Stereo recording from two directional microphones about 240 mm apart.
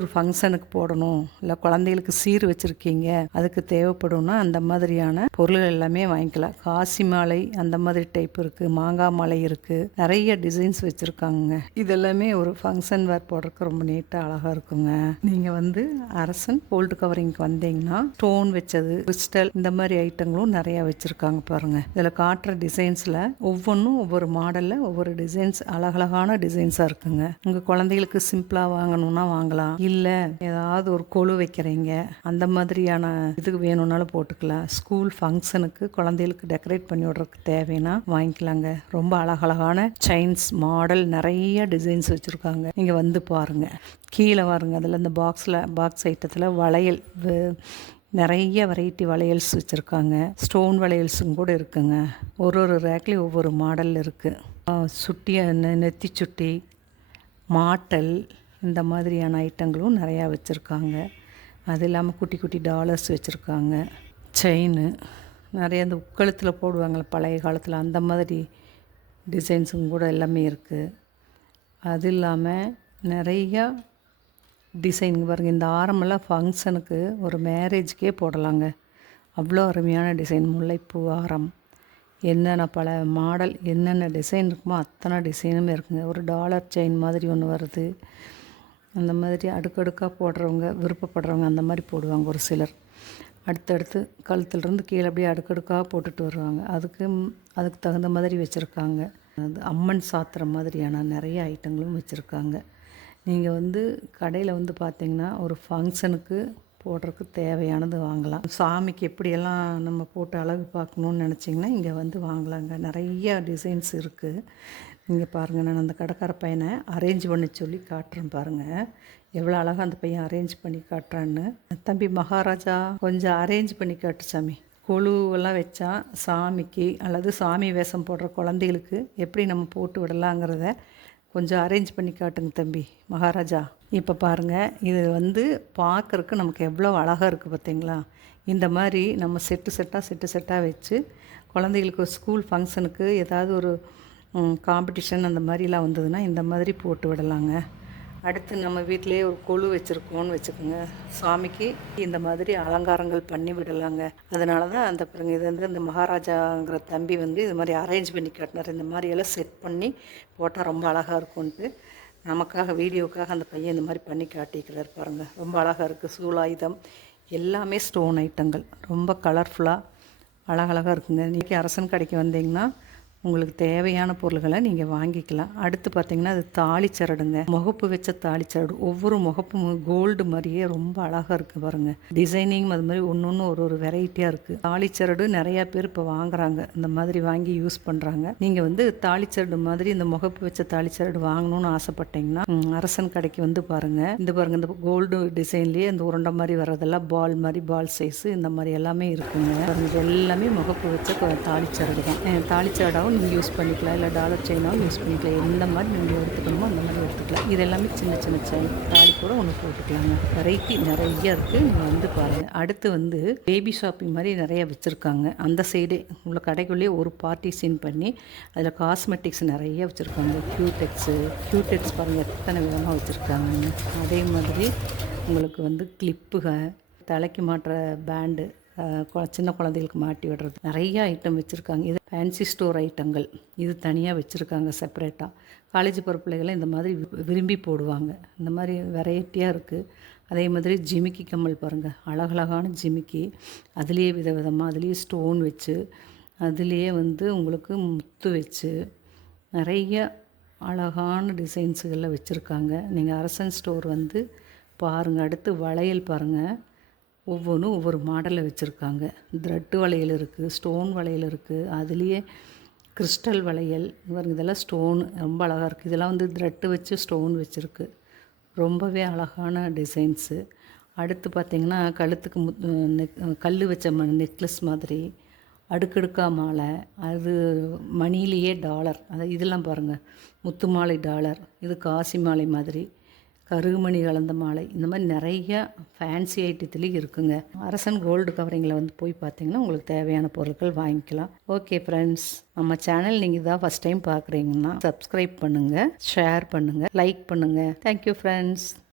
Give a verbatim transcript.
ஒரு ஃபங்க்ஷனுக்கு போடணும், இல்லை குழந்தைகளுக்கு சீர் வச்சுருக்கீங்க அதுக்கு தேவைப்படும்னா அந்த மாதிரியான பொருள்கள் எல்லாமே வாங்கிக்கலாம். காசி மாலை அந்த மாதிரி டைப் இருக்குது, மாங்காய் மாலை இருக்குது, நிறைய டிசைன்ஸ் வச்சுருக்காங்க. இதெல்லாமே ஒரு ஃபங்க்ஷன் வேர் போடுறதுக்கு ரொம்ப நீட்டாக அழகாக இருக்குங்க. நீங்கள் வந்து அரசன் கோல்டு கவரிங்க்கு வந்தீங்கன்னா ஸ்டோன் வச்சது, கிறிஸ்டல் இந்த மாதிரி ஐட்டங்களும் நிறைய வச்சுருக்காங்க பாருங்கள். இதில் காட்டுற டிசைன்ஸில் ஒவ்வொன்றும் ஒவ்வொரு மாடலில் ஒவ்வொரு டிசைன்ஸ் அழகழகான டிசைன்ஸாக இருக்குங்க. உங்கள் குழந்தைகளுக்கு சிம்பிளாக வாங்கணும்னா வாங்கலாம், இல்லை ஏதாவது ஒரு கொழு வைக்கிறீங்க அந்த மாதிரியான இதுக்கு வேணும்னாலும் போட்டுக்கலாம். ஸ்கூல் ஃபங்க்ஷனுக்கு குழந்தைகளுக்கு டெக்கரேட் பண்ணி விடுறதுக்கு தேவைன்னா வாங்கிக்கலாங்க. ரொம்ப அழகழகான செயின்ஸ் மாடல் நிறைய டிசைன்ஸ் வச்சுருக்காங்க. நீங்கள் வந்து பாருங்கள், கீழே பாருங்க. அதில் இந்த பாக்ஸில் பாக்ஸ் ஐட்டத்தில் வளையல் நிறைய வெரைட்டி வளையல்ஸ் வச்சுருக்காங்க. ஸ்டோன் வளையல்ஸும் கூட இருக்குங்க. ஒரு ஒரு ரேக்லேயும் ஒவ்வொரு மாடல் இருக்குது. சுட்டி நெத்தி சுட்டி மாட்டல் இந்த மாதிரியான ஐட்டங்களும் நிறையா வச்சுருக்காங்க. அது இல்லாமல் குட்டி குட்டி டாலர்ஸ் வச்சுருக்காங்க. செயின் நிறைய அந்த உக்கழுத்தில் போடுவாங்க பழைய காலத்தில் அந்த மாதிரி டிசைன்ஸும் கூட எல்லாமே இருக்குது. அது இல்லாமல் நிறையா டிசைன் பாருங்கள். இந்த ஆரமெல்லாம் ஃபங்க்ஷனுக்கு ஒரு மேரேஜ்க்கே போடலாங்க. அவ்வளோ அருமையான டிசைன். முல்லைப்பூ ஆரம் என்னென்ன பல மாடல் என்னென்ன டிசைன் இருக்குமோ அத்தனை டிசைனுமே இருக்குங்க. ஒரு டாலர் செயின் மாதிரி ஒன்று வருது. அந்த மாதிரி அடுக்கடுக்காக போடுறவங்க விருப்பப்படுறவங்க அந்த மாதிரி போடுவாங்க ஒரு சிலர். அடுத்தடுத்து கழுத்துலேருந்து கீழே அப்படியே அடுக்கடுக்காக போட்டுட்டு வருவாங்க. அதுக்கு அதுக்கு தகுந்த மாதிரி வச்சுருக்காங்க. அது அம்மன் சாத்துற மாதிரியான நிறைய ஐட்டங்களும் வச்சுருக்காங்க. நீங்கள் வந்து கடையில் வந்து பார்த்திங்கன்னா ஒரு ஃபங்க்ஷனுக்கு போடுறதுக்கு தேவையானது வாங்கலாம். சாமிக்கு எப்படியெல்லாம் நம்ம போட்டு அழகு பார்க்கணுன்னு நினச்சிங்கன்னா இங்கே வந்து வாங்கலாங்க. நிறைய டிசைன்ஸ் இருக்குது. நீங்கள் பாருங்கள், நான் அந்த கடைக்கார பையனை அரேஞ்ச் பண்ணி சொல்லி காட்டுறேன் பாருங்கள். எவ்வளோ அழகாக அந்த பையன் அரேஞ்ச் பண்ணி காட்டுறான்னு. தம்பி மகாராஜா கொஞ்சம் அரேஞ்ச் பண்ணி காட்டு சாமி. கொழுவெல்லாம் வச்சா சாமிக்கு அல்லது சாமி வேஷம் போடுற குழந்தைகளுக்கு எப்படி நம்ம போட்டு விடலாங்கிறத கொஞ்சம் அரேஞ்ச் பண்ணி காட்டுங்க தம்பி மகாராஜா. இப்போ பாருங்கள், இது வந்து பார்க்குறக்கு நமக்கு எவ்வளோ அழகாக இருக்குது பார்த்தீங்களா. இந்த மாதிரி நம்ம செட்டு செட்டாக செட்டு செட்டாக வச்சு குழந்தைகளுக்கு ஸ்கூல் ஃபங்க்ஷனுக்கு ஏதாவது ஒரு காம்படிஷன் அந்த மாதிரிலாம் வந்ததுன்னா இந்த மாதிரி போட்டு விடலாங்க. அடுத்து நம்ம வீட்டிலேயே ஒரு கொழு வச்சுருக்கோன்னு வச்சுக்கோங்க, சாமிக்கு இந்த மாதிரி அலங்காரங்கள் பண்ணி விடலாங்க. அதனால தான் அந்த பிறகு இது வந்து இந்த மகாராஜாங்கிற தம்பி வந்து இது மாதிரி அரேஞ்ச் பண்ணி காட்டினார். இந்த மாதிரியெல்லாம் செட் பண்ணி போட்டால் ரொம்ப அழகாக இருக்கும்ன்ட்டு நமக்காக வீடியோக்காக அந்த பையன் இந்த மாதிரி பண்ணி காட்டிக்கிறார் பாருங்கள். ரொம்ப அழகாக இருக்குது. சூலாயுதம் எல்லாமே ஸ்டோன் ஐட்டங்கள் ரொம்ப கலர்ஃபுல்லாக அழகழகாக இருக்குங்க. இன்றைக்கி அரசன் கடைக்கு வந்தீங்கன்னா உங்களுக்கு தேவையான பொருள்களை நீங்கள் வாங்கிக்கலாம். அடுத்து பார்த்திங்கன்னா அது தாலிச்சரடுங்க. முகப்பு வச்ச தாலிச்சரடு. ஒவ்வொரு முகப்பும் கோல்டு மாதிரியே ரொம்ப அழகாக இருக்குது பாருங்கள். டிசைனிங் அது மாதிரி ஒன்று ஒன்று ஒரு ஒரு வெரைட்டியாக இருக்குது. தாலிச்சரடு நிறையா பேர் இப்போ வாங்குறாங்க, இந்த மாதிரி வாங்கி யூஸ் பண்ணுறாங்க. நீங்கள் வந்து தாலிச்சரடு மாதிரி இந்த முகப்பு வச்ச தாலிச்சரடு வாங்கணும்னு ஆசைப்பட்டீங்கன்னா அரசன் கடைக்கு வந்து பாருங்கள். இந்த பாருங்கள், இந்த கோல்டு டிசைன்லேயே இந்த உருண்டை மாதிரி வர்றதெல்லாம் பால் மாதிரி பால் சைஸு இந்த மாதிரி எல்லாமே இருக்குங்க. இது எல்லாமே முகப்பு வச்ச தாலிச்சரடு தான். தாலிச்சரடாகவும் நீங்கள் யூஸ் பண்ணிக்கலாம், இல்லை டாலர் செயினாகவும் யூஸ் பண்ணிக்கலாம். எந்த மாதிரி நீங்கள் எடுத்துக்கணுமோ அந்த மாதிரி எடுத்துக்கலாம். இது எல்லாமே சின்ன சின்ன செயின் தாலி கூட ஒன்று போட்டுக்கலாங்க. வெரைட்டி நிறைய இருக்குது, நீங்கள் வந்து பாருங்கள். அடுத்து வந்து பேபி ஷாப்பிங் மாதிரி நிறைய வச்சுருக்காங்க. அந்த சைடே உள்ள கடைக்குள்ளேயே ஒரு பார்ட்டிஷன் பண்ணி அதில் காஸ்மெட்டிக்ஸ் நிறைய வச்சுருக்காங்க. க்யூடெக்ஸு க்யூடெக்ஸ் பாருங்கள் எத்தனை விதமாக வச்சுருக்காங்க. அதே மாதிரி உங்களுக்கு வந்து கிளிப்புகள், தலைக்கு மாட்டுற பேண்டு, சின்ன குழந்தைகளுக்கு மாட்டி விடுறது நிறைய ஐட்டம் வச்சுருக்காங்க. இது ஃபேன்சி ஸ்டோர் ஐட்டங்கள் இது தனியாக வச்சுருக்காங்க செப்பரேட்டாக. காலேஜ் போகிற பிள்ளைகளை இந்த மாதிரி விரும்பி போடுவாங்க. இந்த மாதிரி வெரைட்டியாக இருக்குது. அதே மாதிரி ஜிமிக்கி கம்மல் பாருங்கள், அழகழகான ஜிமிக்கி. அதுலேயே வித விதமாக அதுலேயே ஸ்டோன் வச்சு அதுலேயே வந்து உங்களுக்கு முத்து வச்சு நிறைய அழகான டிசைன்ஸுகளில் வச்சுருக்காங்க. நீங்கள் அரசன் ஸ்டோர் வந்து பாருங்கள். அடுத்து வளையல் பாருங்கள், ஒவ்வொன்றும் ஒவ்வொரு மாடலில் வச்சுருக்காங்க. த்ரெட்டு வளையல் இருக்குது, ஸ்டோன் வளையல் இருக்குது, அதுலேயே கிறிஸ்டல் வளையல் பாருங்கள். இதெல்லாம் ஸ்டோன் ரொம்ப அழகாக இருக்குது. இதெல்லாம் வந்து த்ரெட்டு வச்சு ஸ்டோன் வச்சுருக்கு. ரொம்பவே அழகான டிசைன்ஸு. அடுத்து பார்த்திங்கன்னா கழுத்துக்கு மு நெக் கல் வச்ச ம நெக்லஸ் மாதிரி அடுக்கடுக்கா மாலை, அது மணிலேயே டாலர், அது இதெல்லாம் பாருங்கள் முத்து மாலை டாலர், இது காசி மாலை மாதிரி கருகுமணி கலந்த மாலை, இந்த மாதிரி நிறைய ஃபேன்சி ஐட்டத்துலேயும் இருக்குங்க. அரசன் கோல்டு கவரிங்கில் வந்து போய் பார்த்தீங்கன்னா உங்களுக்கு தேவையான பொருட்கள் வாங்கிக்கலாம். ஓகே ஃப்ரெண்ட்ஸ், நம்ம சேனல் நீங்கள் இதான் ஃபஸ்ட் டைம் பார்க்குறீங்கன்னா சப்ஸ்கிரைப் பண்ணுங்கள், ஷேர் பண்ணுங்கள், லைக் பண்ணுங்கள். Thank you friends.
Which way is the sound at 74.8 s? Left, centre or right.
Right.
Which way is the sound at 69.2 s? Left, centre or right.
Right.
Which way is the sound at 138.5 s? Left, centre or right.
Right.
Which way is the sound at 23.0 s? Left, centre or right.
Right.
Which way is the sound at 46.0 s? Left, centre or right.
Right.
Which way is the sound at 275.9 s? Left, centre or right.
Right.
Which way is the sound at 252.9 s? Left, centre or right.
Right.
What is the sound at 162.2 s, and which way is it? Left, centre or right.
Speech, right.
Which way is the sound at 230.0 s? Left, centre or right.
Right.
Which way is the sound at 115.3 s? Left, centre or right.
Right.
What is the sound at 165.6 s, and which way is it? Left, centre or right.
Speech, right.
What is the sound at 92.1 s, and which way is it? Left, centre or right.
A woman's voice, right.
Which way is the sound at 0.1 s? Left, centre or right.
Right.